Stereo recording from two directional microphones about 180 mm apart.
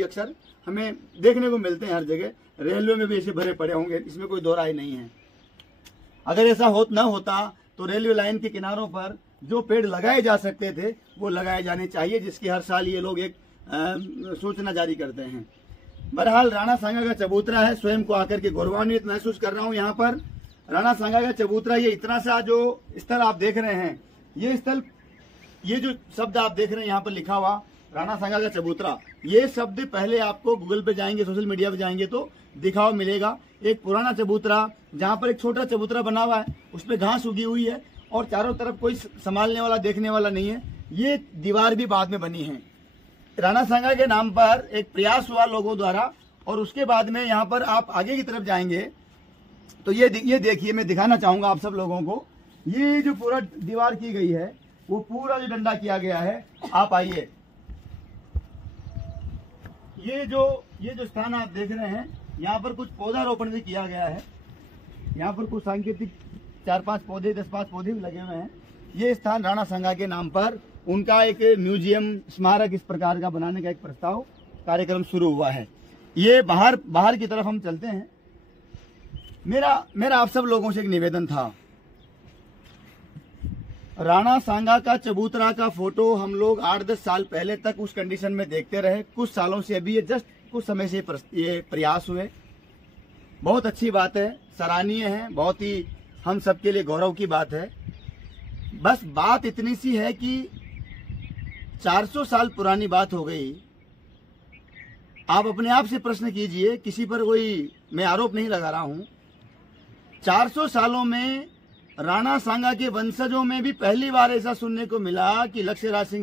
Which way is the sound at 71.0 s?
55° left (ahead or behind).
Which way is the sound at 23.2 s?
10° right (ahead or behind).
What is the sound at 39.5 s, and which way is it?
A man's voice, 30° right (ahead or behind).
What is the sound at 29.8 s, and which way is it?
A man's voice, 25° right (ahead or behind).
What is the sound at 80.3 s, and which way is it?
Speech, 35° right (ahead or behind).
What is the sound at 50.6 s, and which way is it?
A man's voice, 45° right (ahead or behind).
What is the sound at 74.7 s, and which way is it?
A man's voice, 40° right (ahead or behind).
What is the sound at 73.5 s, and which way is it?
A man's voice, 25° right (ahead or behind).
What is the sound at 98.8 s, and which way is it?
A man's voice, centre (ahead or behind).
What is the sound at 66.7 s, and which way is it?
A man's voice, 5° right (ahead or behind).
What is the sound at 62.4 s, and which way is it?
A man's voice, 50° right (ahead or behind).